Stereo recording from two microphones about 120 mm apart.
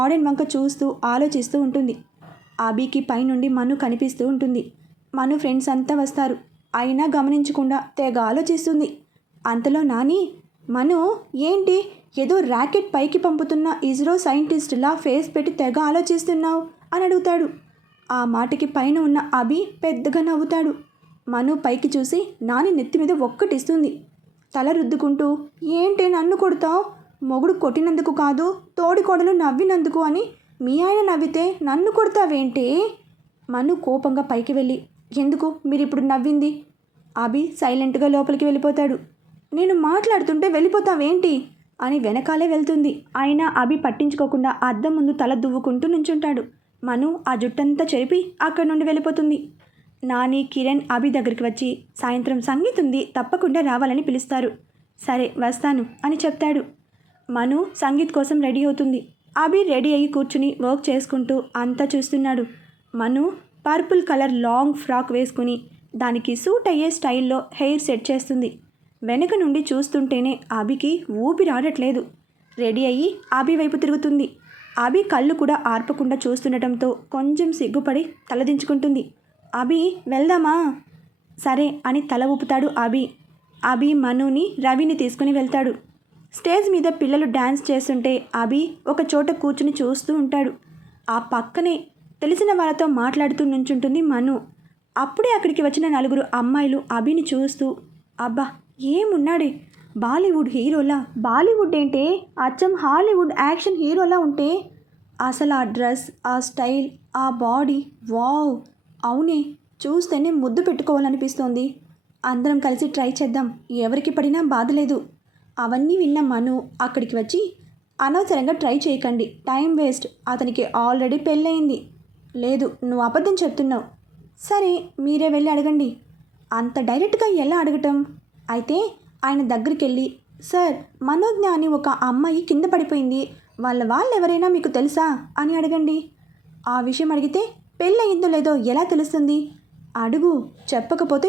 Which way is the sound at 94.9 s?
15° right (ahead or behind).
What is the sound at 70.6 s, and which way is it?
A woman's voice, 15° right (ahead or behind).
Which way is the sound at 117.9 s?
30° right (ahead or behind).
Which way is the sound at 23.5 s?
30° right (ahead or behind).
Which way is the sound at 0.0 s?
25° right (ahead or behind).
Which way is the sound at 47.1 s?
15° right (ahead or behind).